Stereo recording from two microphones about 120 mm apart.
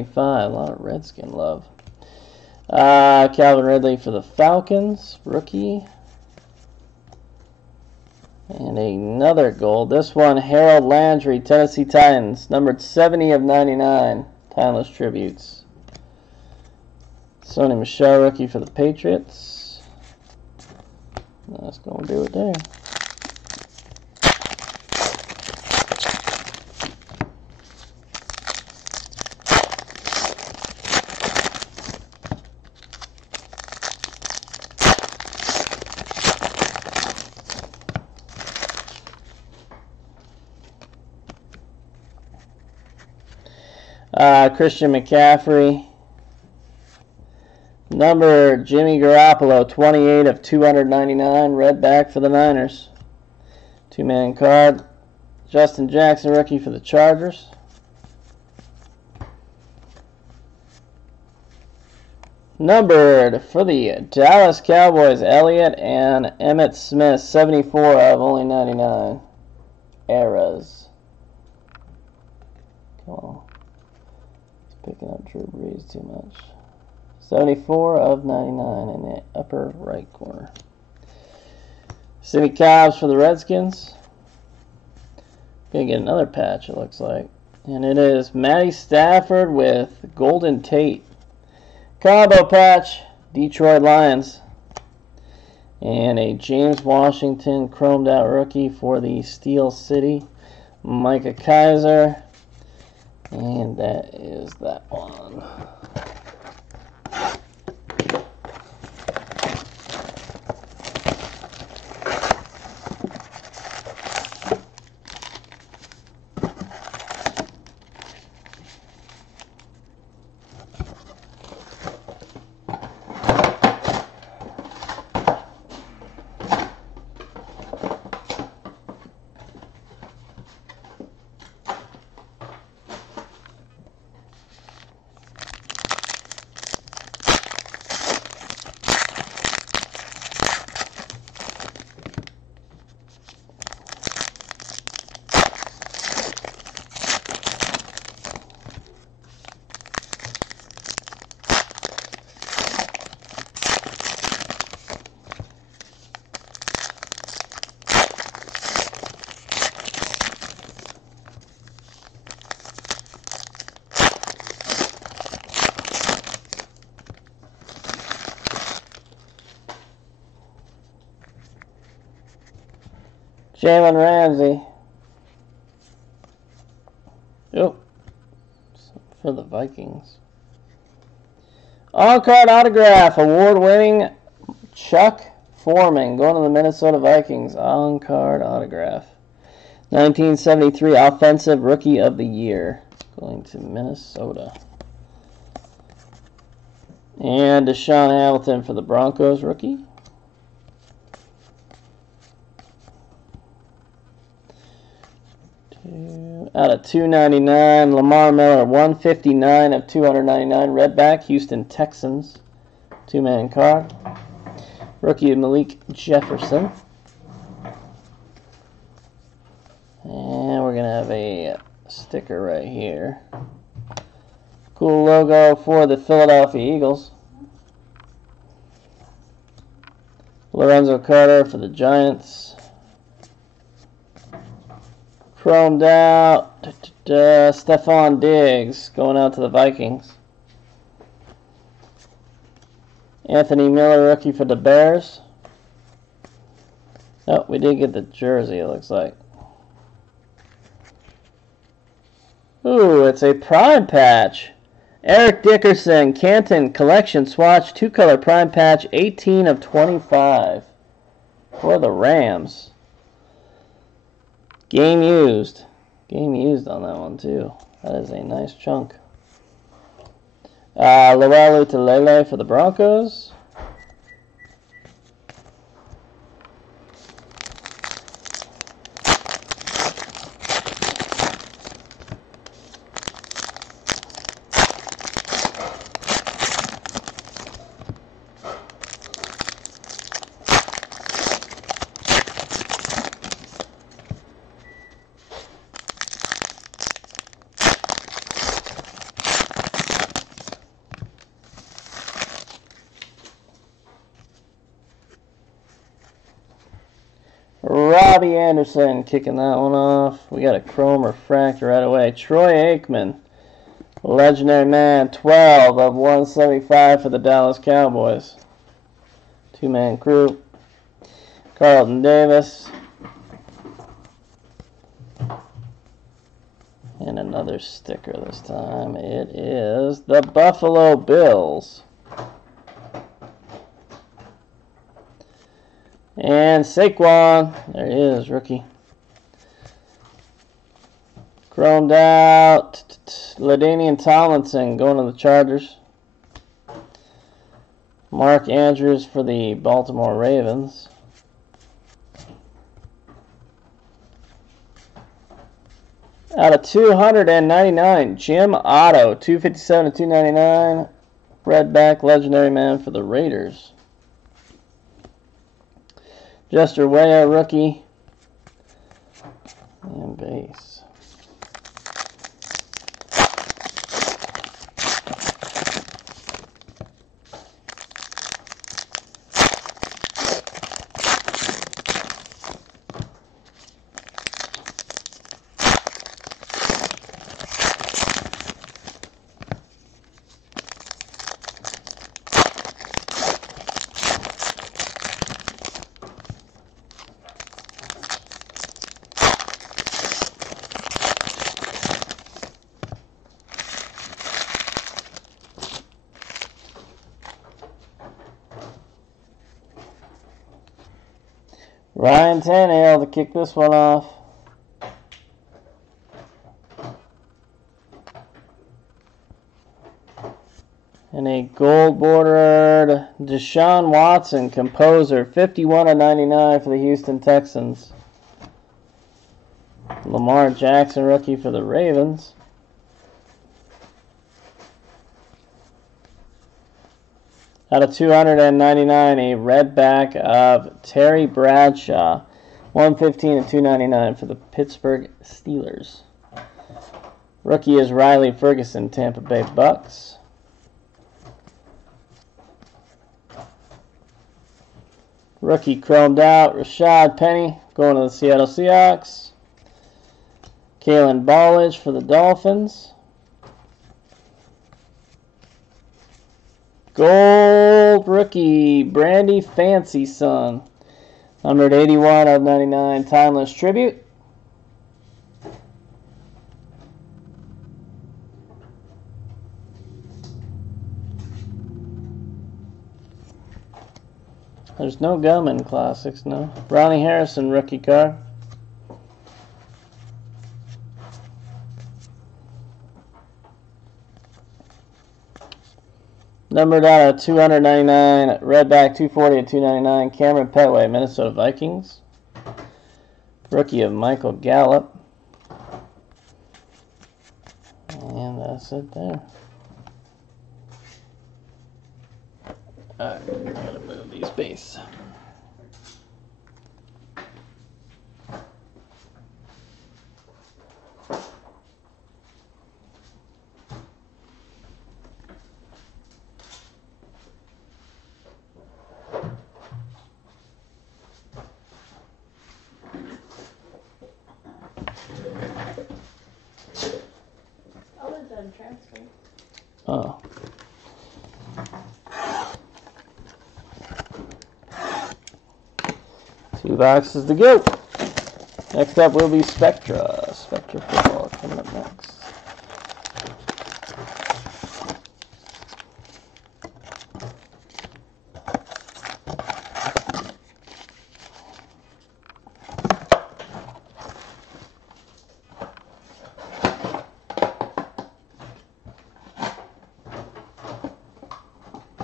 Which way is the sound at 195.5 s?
25° right (ahead or behind).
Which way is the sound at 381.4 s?
5° left (ahead or behind).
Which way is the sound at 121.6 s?
25° right (ahead or behind).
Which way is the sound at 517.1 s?
Centre (ahead or behind).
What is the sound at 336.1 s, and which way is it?
Speech, 5° left (ahead or behind).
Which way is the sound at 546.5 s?
25° left (ahead or behind).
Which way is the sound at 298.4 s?
5° left (ahead or behind).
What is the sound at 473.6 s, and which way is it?
Speech, 55° right (ahead or behind).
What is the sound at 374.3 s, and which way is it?
Tearing, 5° left (ahead or behind).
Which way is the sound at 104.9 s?
25° left (ahead or behind).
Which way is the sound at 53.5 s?
Centre (ahead or behind).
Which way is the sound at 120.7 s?
Centre (ahead or behind).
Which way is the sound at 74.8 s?
25° right (ahead or behind).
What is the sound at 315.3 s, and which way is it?
Speech, 30° right (ahead or behind).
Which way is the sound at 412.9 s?
25° right (ahead or behind).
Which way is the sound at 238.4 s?
5° left (ahead or behind).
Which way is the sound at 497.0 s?
Centre (ahead or behind).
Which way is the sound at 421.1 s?
5° right (ahead or behind).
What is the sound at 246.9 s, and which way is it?
Speech, centre (ahead or behind).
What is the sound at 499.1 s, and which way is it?
Speech, 30° right (ahead or behind).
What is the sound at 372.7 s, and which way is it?
Tearing, 5° left (ahead or behind).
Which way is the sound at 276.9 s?
Centre (ahead or behind).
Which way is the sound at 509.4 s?
Centre (ahead or behind).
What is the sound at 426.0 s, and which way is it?
Speech, 30° right (ahead or behind).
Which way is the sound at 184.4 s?
30° right (ahead or behind).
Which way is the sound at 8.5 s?
Centre (ahead or behind).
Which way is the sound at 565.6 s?
25° right (ahead or behind).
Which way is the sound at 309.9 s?
Centre (ahead or behind).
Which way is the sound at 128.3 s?
30° right (ahead or behind).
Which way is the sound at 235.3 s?
5° right (ahead or behind).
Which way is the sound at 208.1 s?
30° right (ahead or behind).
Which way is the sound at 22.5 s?
10° left (ahead or behind).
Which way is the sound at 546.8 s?
10° left (ahead or behind).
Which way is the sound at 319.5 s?
Centre (ahead or behind).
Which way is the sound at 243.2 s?
Centre (ahead or behind).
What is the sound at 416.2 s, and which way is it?
Cupboard open or close, centre (ahead or behind).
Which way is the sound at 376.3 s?
15° left (ahead or behind).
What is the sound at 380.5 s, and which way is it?
Crumpling, 5° left (ahead or behind).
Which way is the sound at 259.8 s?
30° right (ahead or behind).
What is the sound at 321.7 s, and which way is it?
Speech, centre (ahead or behind).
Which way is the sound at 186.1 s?
30° right (ahead or behind).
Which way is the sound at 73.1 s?
20° right (ahead or behind).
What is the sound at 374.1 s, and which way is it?
Crumpling, 15° left (ahead or behind).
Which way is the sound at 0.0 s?
Centre (ahead or behind).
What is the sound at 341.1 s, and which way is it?
Speech, 5° right (ahead or behind).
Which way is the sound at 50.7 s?
40° right (ahead or behind).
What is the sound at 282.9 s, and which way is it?
Crumpling, 5° left (ahead or behind).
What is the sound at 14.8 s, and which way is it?
Speech, centre (ahead or behind).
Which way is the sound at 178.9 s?
Centre (ahead or behind).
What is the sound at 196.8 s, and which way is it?
Speech, centre (ahead or behind).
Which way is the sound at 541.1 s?
Centre (ahead or behind).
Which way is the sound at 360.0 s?
35° right (ahead or behind).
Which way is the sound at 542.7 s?
Centre (ahead or behind).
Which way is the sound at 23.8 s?
5° left (ahead or behind).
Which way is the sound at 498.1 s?
Centre (ahead or behind).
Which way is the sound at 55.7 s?
Centre (ahead or behind).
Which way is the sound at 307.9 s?
65° right (ahead or behind).